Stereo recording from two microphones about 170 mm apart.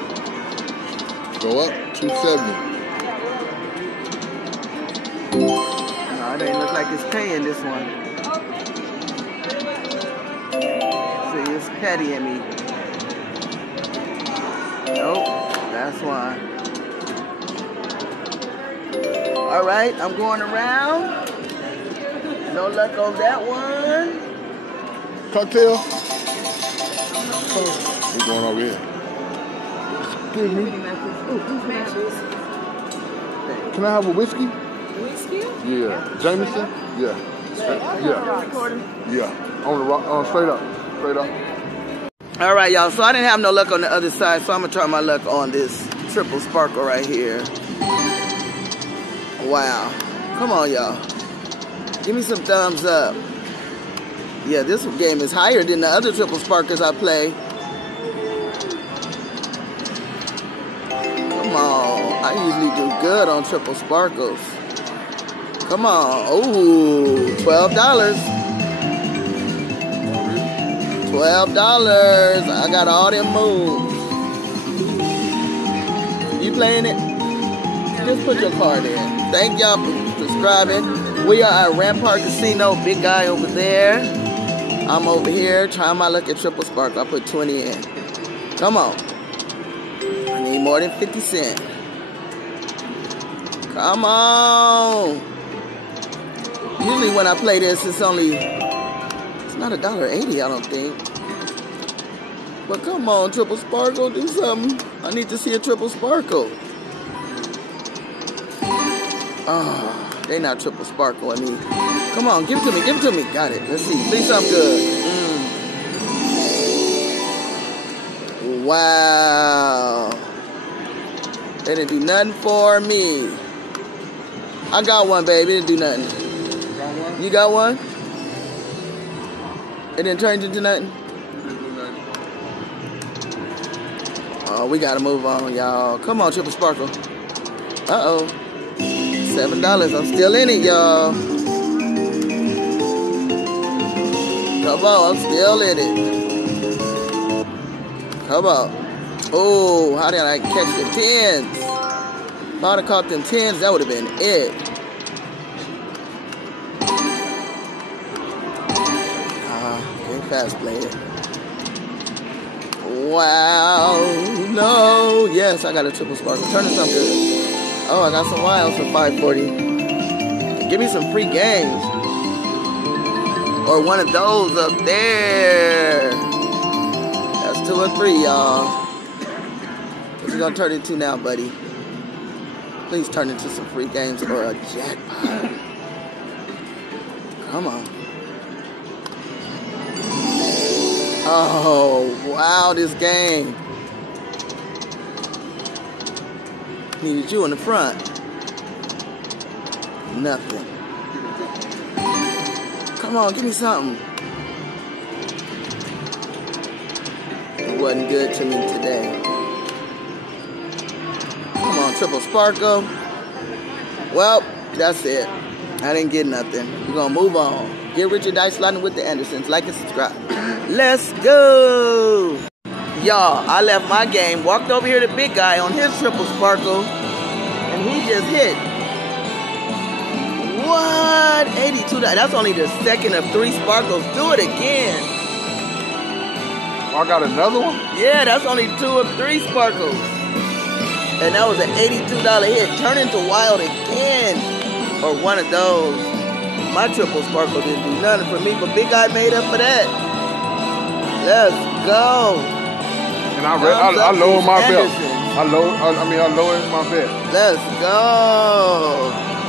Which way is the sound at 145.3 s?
30° left (ahead or behind).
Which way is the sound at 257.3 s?
20° left (ahead or behind).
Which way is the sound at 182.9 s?
25° left (ahead or behind).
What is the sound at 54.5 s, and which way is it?
Speech, 25° left (ahead or behind).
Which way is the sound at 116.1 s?
15° right (ahead or behind).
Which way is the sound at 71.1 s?
25° left (ahead or behind).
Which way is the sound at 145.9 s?
10° right (ahead or behind).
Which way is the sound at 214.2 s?
25° left (ahead or behind).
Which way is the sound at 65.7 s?
30° left (ahead or behind).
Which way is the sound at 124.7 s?
25° left (ahead or behind).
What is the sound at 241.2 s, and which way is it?
Speech, 15° left (ahead or behind).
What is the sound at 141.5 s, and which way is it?
Music, 15° right (ahead or behind).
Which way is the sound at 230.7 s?
20° left (ahead or behind).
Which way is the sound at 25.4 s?
50° left (ahead or behind).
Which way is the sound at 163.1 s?
30° left (ahead or behind).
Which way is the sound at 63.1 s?
30° left (ahead or behind).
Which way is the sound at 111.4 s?
15° right (ahead or behind).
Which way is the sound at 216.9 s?
30° left (ahead or behind).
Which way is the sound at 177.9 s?
25° left (ahead or behind).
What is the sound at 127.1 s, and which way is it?
Speech, 25° left (ahead or behind).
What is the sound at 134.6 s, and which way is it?
Speech, 30° left (ahead or behind).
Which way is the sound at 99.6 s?
25° left (ahead or behind).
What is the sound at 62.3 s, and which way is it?
Speech, 25° right (ahead or behind).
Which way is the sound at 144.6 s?
30° left (ahead or behind).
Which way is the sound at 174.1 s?
5° left (ahead or behind).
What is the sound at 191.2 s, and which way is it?
Speech, 30° left (ahead or behind).